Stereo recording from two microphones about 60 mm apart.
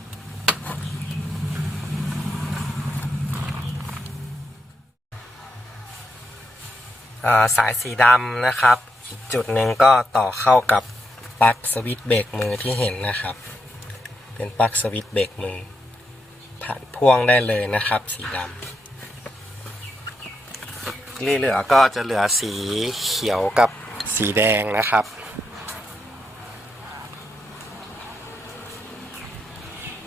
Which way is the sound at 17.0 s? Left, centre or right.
Centre.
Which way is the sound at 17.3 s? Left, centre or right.
Left.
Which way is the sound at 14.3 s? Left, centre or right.
Left.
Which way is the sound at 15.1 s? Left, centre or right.
Left.